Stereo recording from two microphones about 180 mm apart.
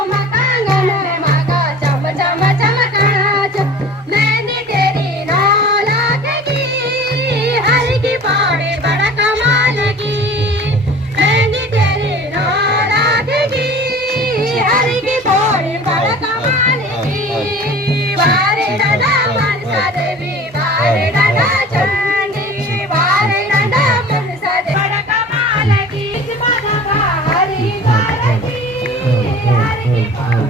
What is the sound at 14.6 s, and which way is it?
Child singing, 50° right (ahead or behind).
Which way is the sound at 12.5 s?
70° right (ahead or behind).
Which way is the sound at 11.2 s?
90° right.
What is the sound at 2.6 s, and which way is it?
Music, 55° right (ahead or behind).